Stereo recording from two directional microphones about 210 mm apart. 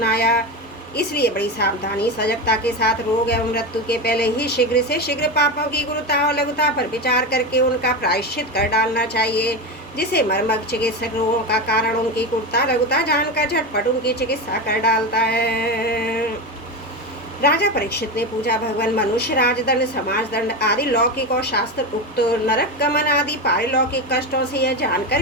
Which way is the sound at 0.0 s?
50° left (ahead or behind).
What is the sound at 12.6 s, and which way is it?
A woman's voice, 50° left (ahead or behind).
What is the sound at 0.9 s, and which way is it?
A woman's voice, 50° left (ahead or behind).